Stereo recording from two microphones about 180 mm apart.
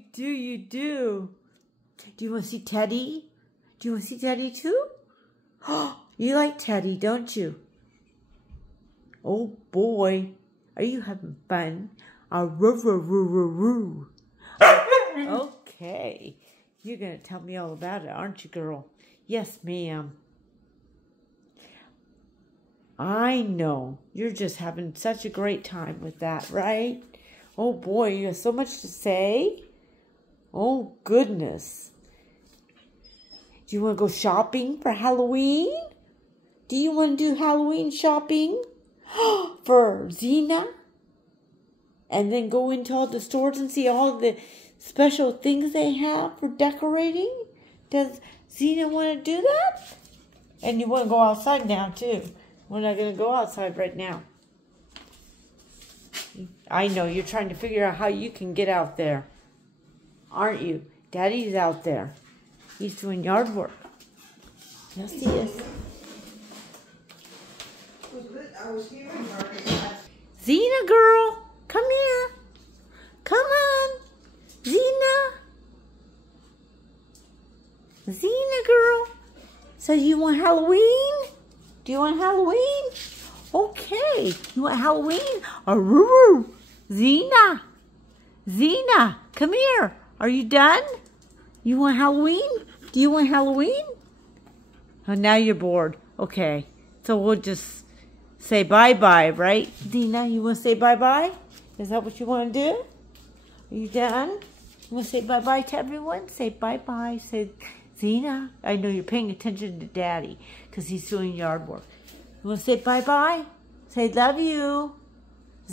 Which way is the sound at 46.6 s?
25° left (ahead or behind).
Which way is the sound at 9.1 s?
15° left (ahead or behind).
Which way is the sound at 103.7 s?
10° left (ahead or behind).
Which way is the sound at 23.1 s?
10° left (ahead or behind).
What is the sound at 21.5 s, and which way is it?
Whispering, 10° left (ahead or behind).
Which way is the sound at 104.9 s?
30° left (ahead or behind).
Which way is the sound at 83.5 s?
10° left (ahead or behind).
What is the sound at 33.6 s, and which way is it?
A woman's voice, 15° left (ahead or behind).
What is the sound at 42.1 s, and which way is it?
Speech, 25° left (ahead or behind).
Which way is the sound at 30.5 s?
20° left (ahead or behind).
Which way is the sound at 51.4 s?
25° left (ahead or behind).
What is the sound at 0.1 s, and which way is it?
A woman's voice, 10° left (ahead or behind).